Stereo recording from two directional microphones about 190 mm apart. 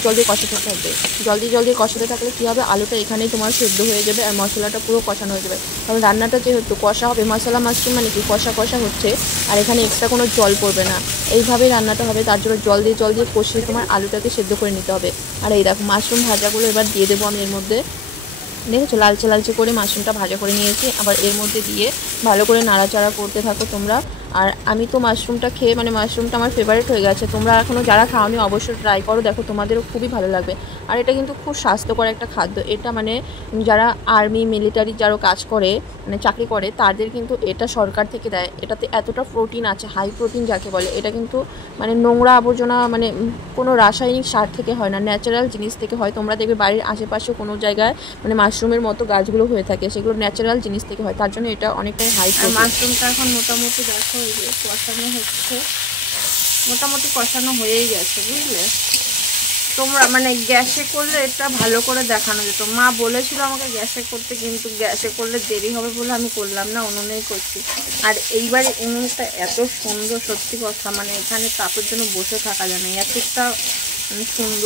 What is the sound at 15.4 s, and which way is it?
Speech, 25° left (ahead or behind).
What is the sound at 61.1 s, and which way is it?
Speech, 5° right (ahead or behind).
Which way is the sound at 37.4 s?
20° left (ahead or behind).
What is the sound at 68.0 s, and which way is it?
Frying, 10° right (ahead or behind).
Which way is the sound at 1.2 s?
20° left (ahead or behind).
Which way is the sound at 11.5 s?
25° left (ahead or behind).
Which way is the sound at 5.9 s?
25° left (ahead or behind).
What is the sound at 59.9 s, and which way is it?
Frying, 10° right (ahead or behind).